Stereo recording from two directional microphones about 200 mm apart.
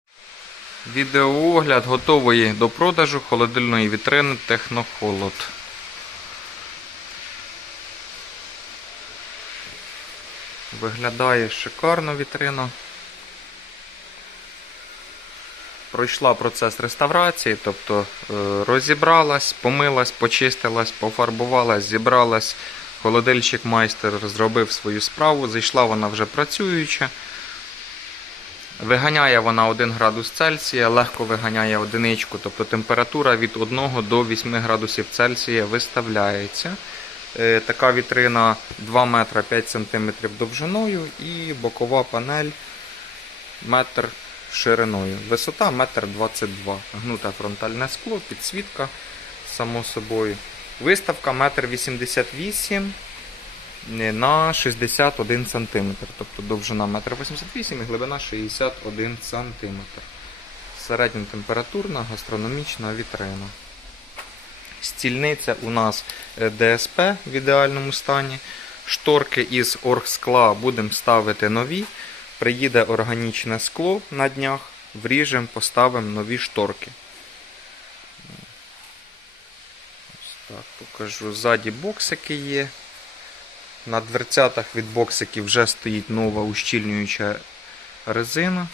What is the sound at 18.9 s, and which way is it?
Speech, 5° right (ahead or behind).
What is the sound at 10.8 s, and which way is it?
Speech, 10° left (ahead or behind).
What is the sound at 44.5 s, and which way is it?
Speech, 15° left (ahead or behind).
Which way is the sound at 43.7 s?
25° left (ahead or behind).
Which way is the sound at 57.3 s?
5° left (ahead or behind).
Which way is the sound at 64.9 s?
Centre (ahead or behind).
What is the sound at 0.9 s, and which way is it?
Speech, 5° left (ahead or behind).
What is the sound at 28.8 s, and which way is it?
Speech, 5° right (ahead or behind).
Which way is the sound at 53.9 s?
5° left (ahead or behind).